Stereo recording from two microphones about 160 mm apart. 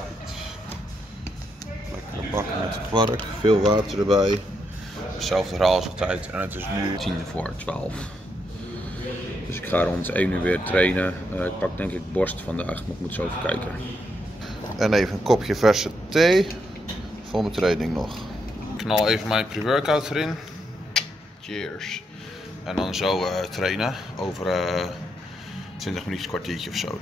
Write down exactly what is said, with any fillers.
Lekkere bakken met kwark, veel water erbij. Hetzelfde verhaal als altijd en het is nu tien voor twaalf. Dus ik ga rond één uur weer trainen. Uh, ik pak denk ik borst vandaag, maar ik moet zo even kijken. En even een kopje verse thee voor mijn training nog. Ik knal even mijn pre-workout erin. Cheers. En dan zo uh, trainen over uh, twintig minuutjes, kwartiertje of zo.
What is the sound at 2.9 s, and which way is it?
Speech, 30° right (ahead or behind).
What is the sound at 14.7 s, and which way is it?
Speech, centre (ahead or behind).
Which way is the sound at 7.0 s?
5° left (ahead or behind).